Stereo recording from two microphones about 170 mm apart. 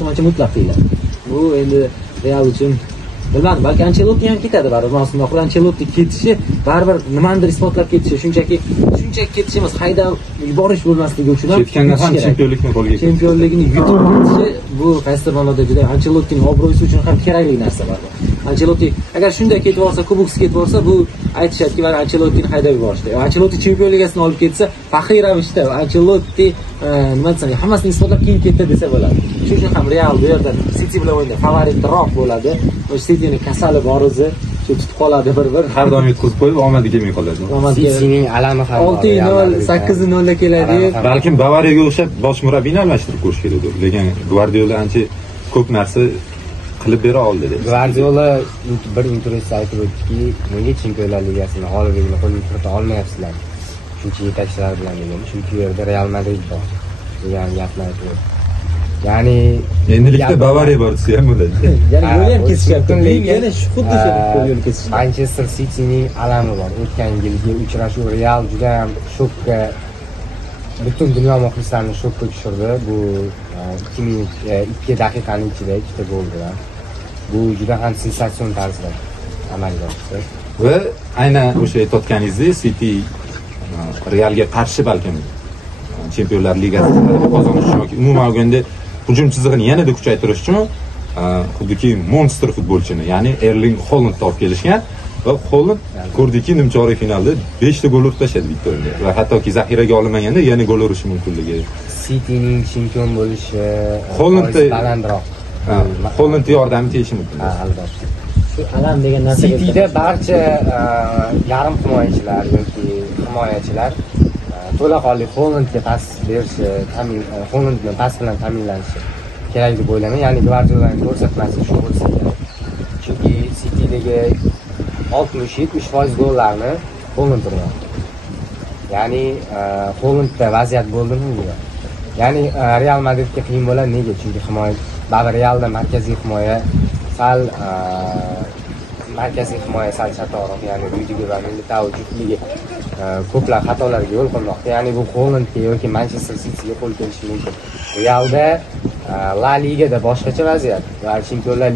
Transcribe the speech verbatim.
Ancha mutlaqiylar. Bu endi Real uchun bilmadim, balki Ancelotti ham ketadi baribir mavsumda. Oxir Ancelotti ketishi baribir nimanidir isbotlab ketishi, shunchaki shunchaki ketishi emas, haydab yuborish bo'lmasligi uchun ham ketganda ham chempionlikni qo'lga kiritdi. Chempionlikni yutib ketishi bu qaysi tomonda juda Ancelottining obro'si uchun ham kerakli narsa baribir. Ancelotti agar shunday ketib olsa, kuboksiz ketib olsa, bu aytishadiki, va Ancelottini haydab yuborishdi. Ancelotti Chempionlar Ligasini olib ketsa, faxriy ravishda Ancelotti nima desam, hammasini isbotlab keyin ketdi desa bo'ladi. Shuning uchun ham Real bu yerda City bilan o'yinda favoritroq bo'ladi. City'ning kasali bor o'zi, shu tutib qoladi bir-bir. Har doim yutqizib qo'yib, omadi kelmay qoladi. City'ning alami ham olti nol, sakkiz nol ga keladi. Balkim Bavariyaga o'xshab bosh murabbiyni almashtirib ko'rish kerak edi. Lekin Guardiola ancha ko'p narsa qilib bera oldi deb. Guardiola bir intervyusida aytib o'tdiki, nega Chempionlar Ligasini g'olibligini qo'lga kirita olmayapsizlar? Chunki yetakchilar bilan degan, chunki u yerda Real Madrid bor degan gapni aytib o'tdi. Ya'ni endilikda Bavariya bor desa ham bo'ladi. Ya'ni yo'l ham kesishyapti, lekin xuddi shu yo'l kesishdi. Manchester City'ning alami bor. O'tgan yilgi uchrashuv Real juda ham shokka, butun dunyo muxlislarini shokka tushirdi. Bu ikki minut ikki daqiqaning ichida ikkita gol bilan. Bu juda ham sensatsion tarzda amalga oshdi. Va aynan o'sha aytayotganingizdek, City Realga qarshi balkim Chempionlar Ligasini qozonish yoki umuman olganda hujum chizig'ini yanada kuchaytirish uchun xuddiki monster futbolchini, ya'ni Erling Haalandni olib kelishgan va Haaland ko'rdiki, nimchorak finalda beshta gol urib tashladi bitta o'yinda va hattoki zaxiraga olinmaganda yana gol urishi mumkinligi. City'ning chempion bo'lishi Haalandda balandroq. Haaland yordami tegishi mumkin. Ha, albatta. Shu alam degan narsa City'da barcha yarim himoyachilar yoki himoyachilar to'laqonli Haalandga pas berishi, Haalandni pas bilan ta'minlanishi kerak deb o'ylayman. Ya'ni Guardiolaning ko'rsatmasi shu bo'lsa kerak. Chunki City'dagi oltmish yetmish foiz gollarni Haaland uryapti. Ya'ni Haalandda vaziyat bo'ldimi yo'q. Ya'ni Real Madridga qiyin bo'ladi. Nega? Chunki himoya, baribir Realda markaziy himoya sal markaziy himoya sal chatoqroq, ya'ni Rudiger va Militao juftligi ko'plab xatolarga yo'l qo'ymoqda. Ya'ni bu Haalandga yoki Manchester City'ga qo'l kelishi mumkin. Realda La Ligada boshqacha vaziyat va Chempionlar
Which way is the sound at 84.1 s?
Centre (ahead or behind).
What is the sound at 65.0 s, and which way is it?
Speech, centre (ahead or behind).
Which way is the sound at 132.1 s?
Centre (ahead or behind).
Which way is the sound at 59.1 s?
Centre (ahead or behind).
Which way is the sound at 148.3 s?
Centre (ahead or behind).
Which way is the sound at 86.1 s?
Centre (ahead or behind).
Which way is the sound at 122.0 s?
35° right (ahead or behind).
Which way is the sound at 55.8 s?
Centre (ahead or behind).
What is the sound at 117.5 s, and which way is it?
A man's voice, centre (ahead or behind).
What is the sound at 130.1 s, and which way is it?
Speech, centre (ahead or behind).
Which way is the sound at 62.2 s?
20° left (ahead or behind).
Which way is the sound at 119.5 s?
Centre (ahead or behind).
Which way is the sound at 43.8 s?
5° left (ahead or behind).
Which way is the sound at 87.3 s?
Centre (ahead or behind).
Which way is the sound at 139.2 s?
Centre (ahead or behind).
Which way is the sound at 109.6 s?
Centre (ahead or behind).